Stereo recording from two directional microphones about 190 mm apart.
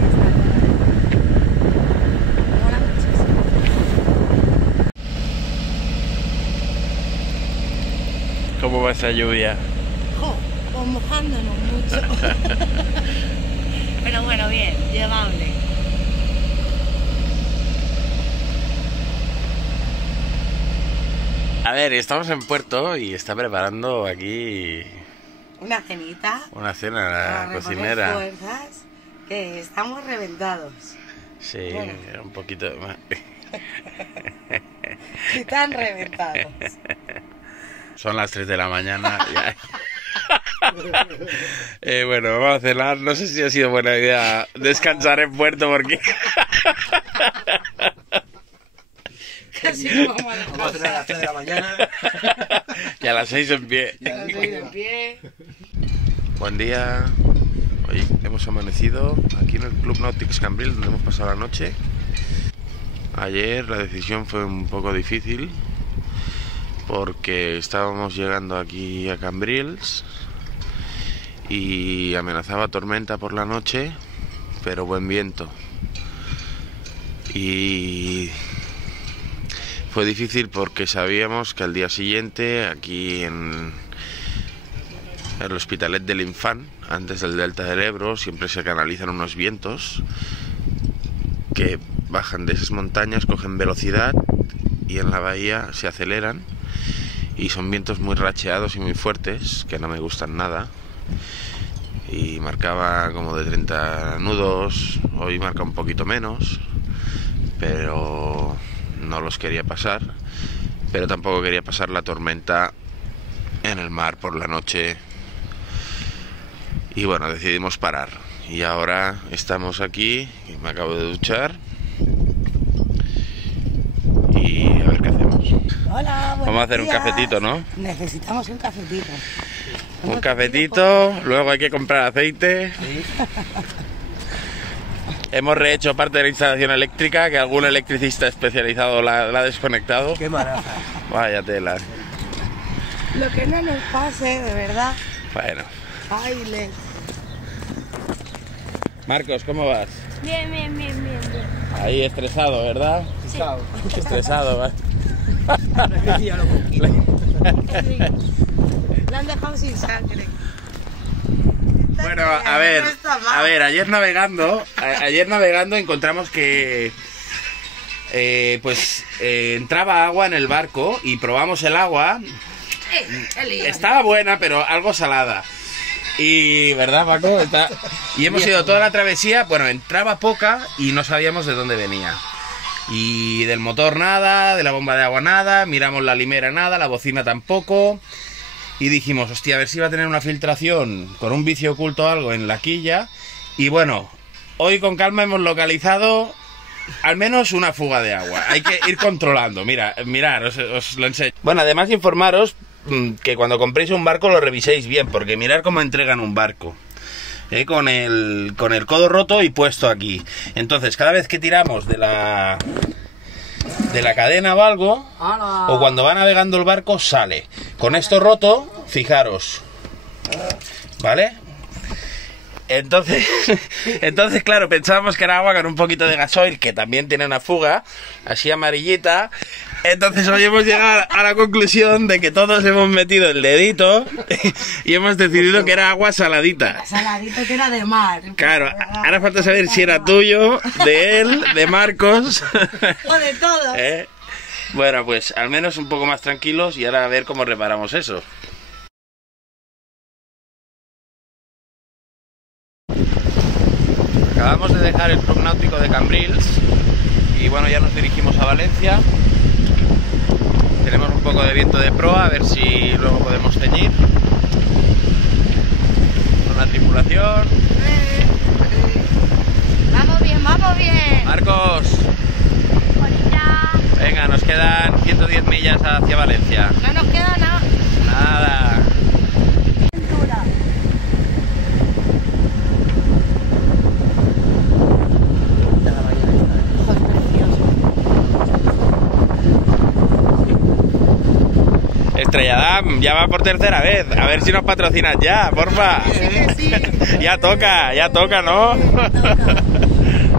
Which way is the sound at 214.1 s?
25° left (ahead or behind).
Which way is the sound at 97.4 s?
10° left (ahead or behind).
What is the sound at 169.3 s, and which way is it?
Speech, 5° right (ahead or behind).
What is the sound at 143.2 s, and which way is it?
Speech, 50° right (ahead or behind).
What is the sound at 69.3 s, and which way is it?
Speech, 5° left (ahead or behind).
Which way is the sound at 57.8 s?
5° right (ahead or behind).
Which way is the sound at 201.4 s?
5° left (ahead or behind).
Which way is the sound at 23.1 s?
5° left (ahead or behind).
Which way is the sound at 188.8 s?
10° right (ahead or behind).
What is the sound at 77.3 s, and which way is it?
Speech, 15° left (ahead or behind).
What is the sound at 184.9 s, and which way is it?
Speech, 10° right (ahead or behind).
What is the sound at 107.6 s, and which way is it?
Speech, centre (ahead or behind).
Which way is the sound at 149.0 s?
40° right (ahead or behind).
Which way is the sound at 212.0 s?
40° left (ahead or behind).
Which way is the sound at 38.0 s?
5° left (ahead or behind).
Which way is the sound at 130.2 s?
10° left (ahead or behind).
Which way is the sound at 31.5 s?
10° left (ahead or behind).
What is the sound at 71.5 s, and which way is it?
Speech, 10° left (ahead or behind).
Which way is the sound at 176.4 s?
15° right (ahead or behind).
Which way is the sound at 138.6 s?
Centre (ahead or behind).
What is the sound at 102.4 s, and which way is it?
Speech, 5° left (ahead or behind).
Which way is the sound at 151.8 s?
30° right (ahead or behind).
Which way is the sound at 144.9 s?
Centre (ahead or behind).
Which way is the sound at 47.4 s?
5° left (ahead or behind).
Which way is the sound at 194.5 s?
10° right (ahead or behind).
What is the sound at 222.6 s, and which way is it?
Speech, 15° left (ahead or behind).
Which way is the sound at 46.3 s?
5° left (ahead or behind).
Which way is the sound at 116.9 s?
5° left (ahead or behind).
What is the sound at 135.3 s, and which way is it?
Speech, centre (ahead or behind).